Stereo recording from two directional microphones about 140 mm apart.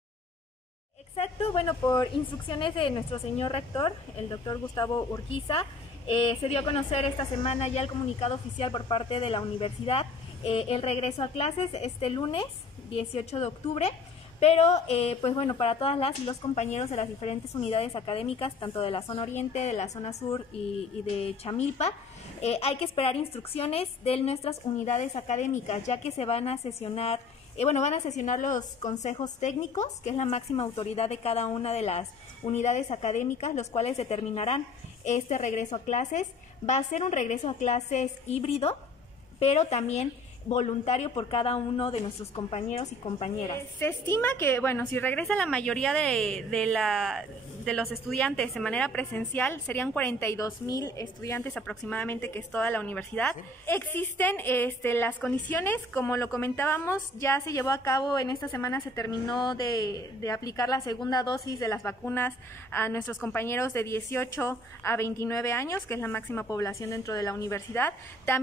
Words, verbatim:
Exacto, bueno, por instrucciones de nuestro señor rector, el doctor Gustavo Urquiza, eh, se dio a conocer esta semana ya el comunicado oficial por parte de la universidad, eh, el regreso a clases este lunes dieciocho de octubre, pero eh, pues bueno, para todas las y los compañeros de las diferentes unidades académicas, tanto de la zona oriente, de la zona sur y, y de Chamilpa, eh, hay que esperar instrucciones de nuestras unidades académicas, ya que se van a sesionar Eh, bueno, van a sesionar los consejos técnicos, que es la máxima autoridad de cada una de las unidades académicas, los cuales determinarán este regreso a clases. Va a ser un regreso a clases híbrido, pero también voluntario por cada uno de nuestros compañeros y compañeras. Se estima que, bueno, si regresa la mayoría de, de, la, de los estudiantes de manera presencial, serían cuarenta y dos mil estudiantes aproximadamente, que es toda la universidad. Existen este, las condiciones, como lo comentábamos, ya se llevó a cabo en esta semana, se terminó de, de aplicar la segunda dosis de las vacunas a nuestros compañeros de dieciocho a veintinueve años, que es la máxima población dentro de la universidad. También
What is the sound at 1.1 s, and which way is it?
Speech, 45° left (ahead or behind).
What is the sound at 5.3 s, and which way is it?
Speech, 40° left (ahead or behind).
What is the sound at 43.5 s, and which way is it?
A woman's voice, 20° left (ahead or behind).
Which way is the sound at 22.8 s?
45° left (ahead or behind).